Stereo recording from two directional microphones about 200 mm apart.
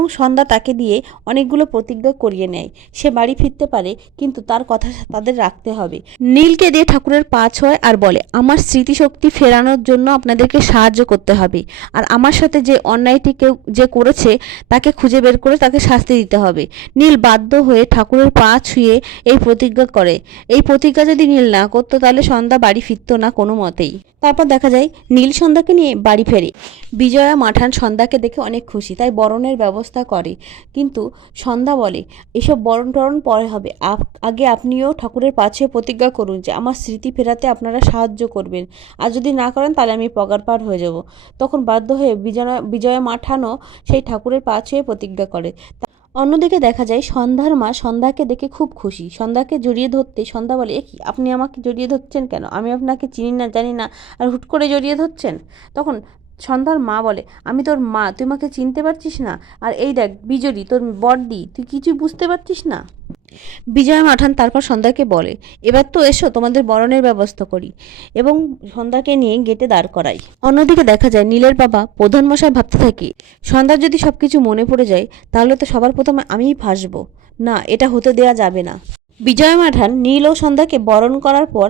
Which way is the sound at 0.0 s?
35° right (ahead or behind).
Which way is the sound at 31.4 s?
30° right (ahead or behind).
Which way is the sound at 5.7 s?
25° right (ahead or behind).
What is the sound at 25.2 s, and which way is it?
A woman's voice, 35° right (ahead or behind).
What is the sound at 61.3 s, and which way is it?
Speech, 25° right (ahead or behind).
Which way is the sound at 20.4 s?
45° right (ahead or behind).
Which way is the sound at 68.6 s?
45° right (ahead or behind).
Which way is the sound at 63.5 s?
40° right (ahead or behind).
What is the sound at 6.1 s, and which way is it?
Speech, 40° right (ahead or behind).